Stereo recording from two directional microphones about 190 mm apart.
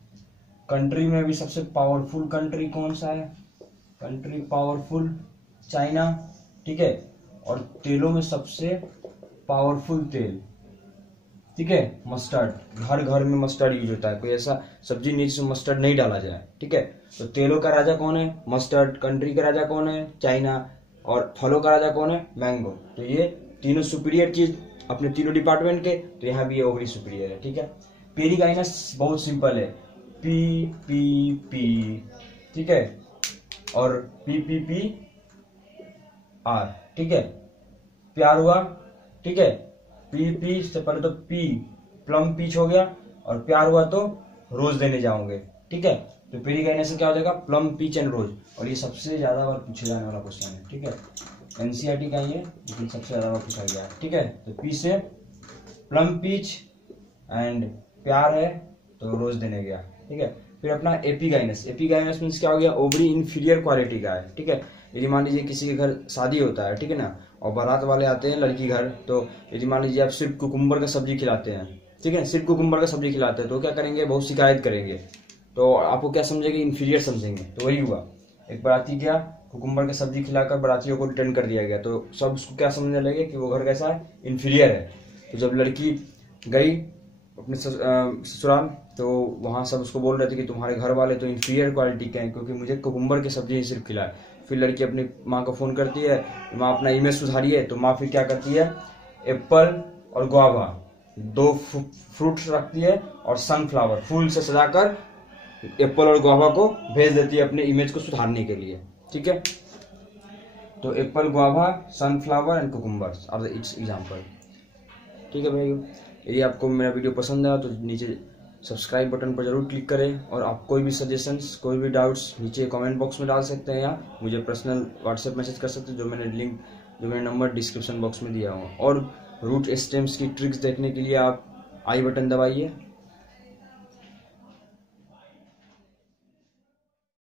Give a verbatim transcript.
Country में भी सबसे पावरफुल कंट्री कौन सा है? कंट्री पावरफुल चाइना, ठीक है। और तेलों में सबसे पावरफुल तेल, ठीक है, मस्टर्ड। घर घर में मस्टर्ड यूज होता है, कोई ऐसा सब्जी नहीं जिसमें मस्टर्ड नहीं डाला जाए, ठीक है। तो तेलों का राजा कौन है? मस्टर्ड। कंट्री का राजा कौन है? चाइना। और फलों का राजा कौन है? मैंगो। तो ये तीनों सुपीरियर चीज अपने तीनों डिपार्टमेंट के, तो यहाँ भी ये ओवरी सुपीरियर है, ठीक है। पेरिकाइनस बहुत सिंपल है, पी पी पी, ठीक है, और पी पी पी आर, ठीक है। प्यार हुआ, ठीक है। पी पी से पहले तो पी प्लम पीच हो गया, और प्यार हुआ तो रोज देने जाओगे, ठीक है। तो पेरिकाइनस से क्या हो जाएगा? प्लम पीच एंड रोज। और ये सबसे ज्यादा बार पूछे जाने वाला क्वेश्चन है, ठीक है। एनसीईआरटी का ये, लेकिन सबसे ज्यादा बार पूछा गया, ठीक है। तो पी से प्लम पीच एंड प्यार है तो रोज देने गया, ठीक है। फिर अपना एपिगाइनस। एपिगाइनस मीन्स क्या हो गया? ओवरी इंफीरियर क्वालिटी का है, ठीक है। यदि मान लीजिए किसी के घर शादी होता है, ठीक है ना, और बारात वाले आते हैं लड़की घर, तो यदि मान लीजिए आप सिर्फ कुकुम्बर का सब्जी खिलाते हैं, ठीक है, सिर्फ कुकुम्बर का सब्जी खिलाते हैं, तो क्या करेंगे? बहुत शिकायत करेंगे, तो आपको क्या समझेंगे? इंफीरियर समझेंगे। तो वही हुआ, एक बाराती गया, कुकुम्बर का सब्जी खिलाकर बारातियों को रिटर्न कर दिया गया, तो सब उसको क्या समझने लगे कि वो घर कैसा है? इंफीरियर है। तो जब लड़की गई अपने ससुराल, तो वहां सब उसको बोल रहे थे कि तुम्हारे घर वाले तो इंफीरियर क्वालिटी के हैं, क्योंकि मुझे कुकुम्बर की सब्जी ही सिर्फ खिलाए। फिर लड़की अपनी माँ को फोन करती है, माँ अपना इमेज सुधारिए, तो माँ फिर क्या करती है? एप्पल और गुआवा दो फ्रूट्स रखती है, और सनफ्लावर फूल से सजाकर एप्पल और गुआवा को भेज देती है अपने इमेज को सुधारने के लिए, ठीक है। तो Apple, guava, sunflower and cucumbers are the it's example, ठीक है भाई। यदि आपको मेरा वीडियो पसंद आया तो नीचे सब्सक्राइब बटन पर जरूर क्लिक करें, और आप कोई भी सजेशंस, कोई भी डाउट्स नीचे कमेंट बॉक्स में डाल सकते हैं, या मुझे पर्सनल व्हाट्सएप मैसेज कर सकते हैं, जो मैंने लिंक जो मैंने नंबर डिस्क्रिप्शन बॉक्स में दिया हूँ। और रूट स्टेम्स की ट्रिक्स देखने के लिए आप आई बटन दबाइए।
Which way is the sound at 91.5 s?
20° left (ahead or behind).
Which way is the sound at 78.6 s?
15° left (ahead or behind).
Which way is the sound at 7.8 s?
15° left (ahead or behind).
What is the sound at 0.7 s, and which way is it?
A man's voice, 15° left (ahead or behind).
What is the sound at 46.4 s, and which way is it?
Speech, 25° left (ahead or behind).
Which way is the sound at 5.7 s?
10° left (ahead or behind).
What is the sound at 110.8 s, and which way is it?
Speech, 15° left (ahead or behind).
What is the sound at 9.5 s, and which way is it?
A man's voice, 10° left (ahead or behind).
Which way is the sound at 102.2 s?
20° left (ahead or behind).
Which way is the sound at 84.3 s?
25° left (ahead or behind).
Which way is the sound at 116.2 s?
20° left (ahead or behind).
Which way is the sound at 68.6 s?
25° left (ahead or behind).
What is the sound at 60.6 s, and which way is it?
Speech, 30° left (ahead or behind).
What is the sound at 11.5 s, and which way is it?
A man's voice, 10° left (ahead or behind).